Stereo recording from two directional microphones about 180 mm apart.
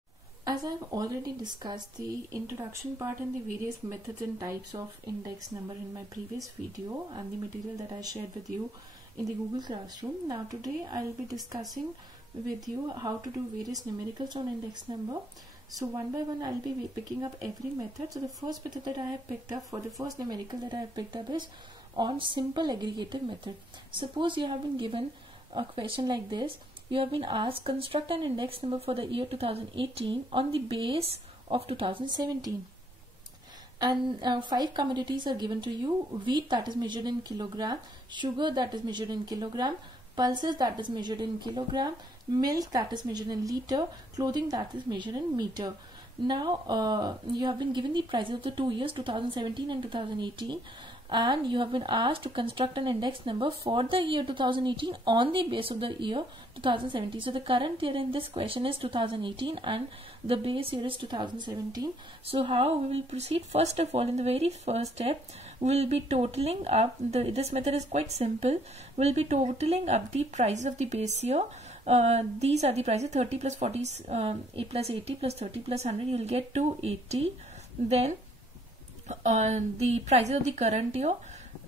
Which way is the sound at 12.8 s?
20° right (ahead or behind).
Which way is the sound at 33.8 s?
25° right (ahead or behind).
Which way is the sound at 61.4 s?
20° right (ahead or behind).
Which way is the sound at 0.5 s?
20° right (ahead or behind).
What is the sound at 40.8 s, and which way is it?
Speech, 25° right (ahead or behind).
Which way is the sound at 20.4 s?
25° right (ahead or behind).